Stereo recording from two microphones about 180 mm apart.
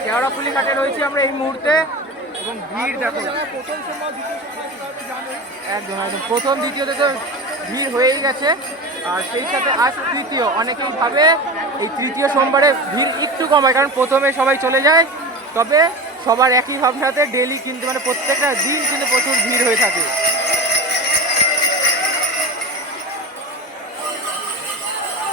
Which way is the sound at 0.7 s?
15° left (ahead or behind).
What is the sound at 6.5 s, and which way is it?
Speech, 20° right (ahead or behind).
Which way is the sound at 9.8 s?
20° right (ahead or behind).